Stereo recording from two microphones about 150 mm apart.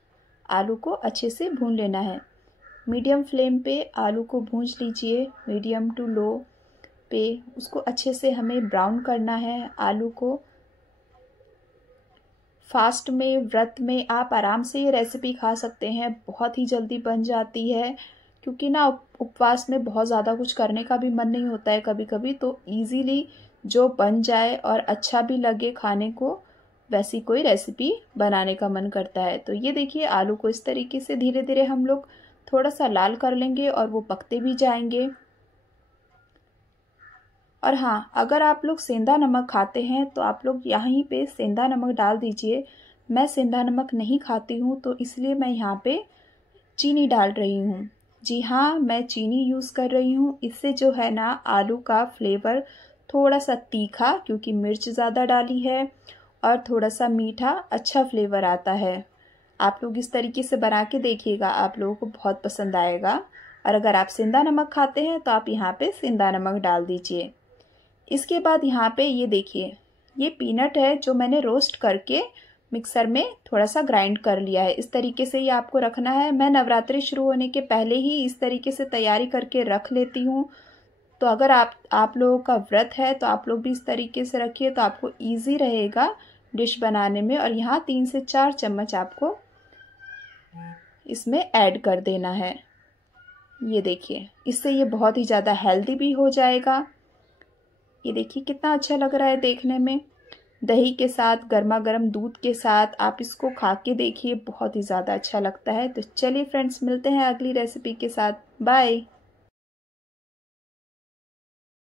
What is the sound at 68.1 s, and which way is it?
Speech, 20° left (ahead or behind).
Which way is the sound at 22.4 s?
20° left (ahead or behind).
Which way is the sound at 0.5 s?
20° left (ahead or behind).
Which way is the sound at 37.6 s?
20° left (ahead or behind).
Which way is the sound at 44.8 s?
15° left (ahead or behind).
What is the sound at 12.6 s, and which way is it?
Speech, 20° left (ahead or behind).